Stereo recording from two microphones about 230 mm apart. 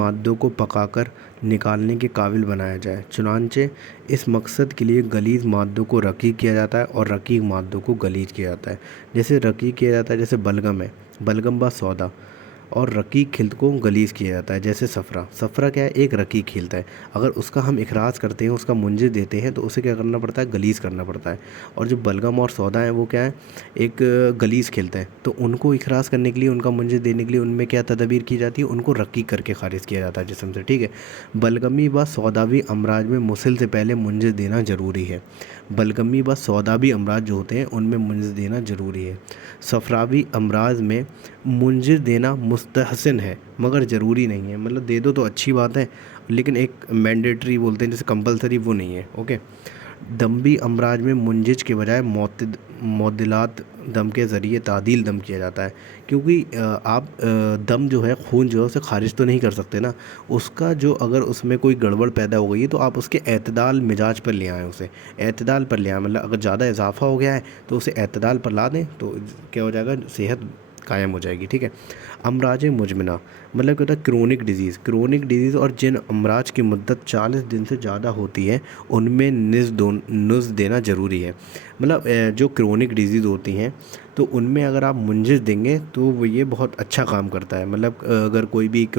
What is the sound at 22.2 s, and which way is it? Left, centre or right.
Speech, right.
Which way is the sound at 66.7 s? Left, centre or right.
Right.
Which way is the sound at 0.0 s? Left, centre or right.
Right.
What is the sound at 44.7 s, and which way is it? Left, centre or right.
Speech, right.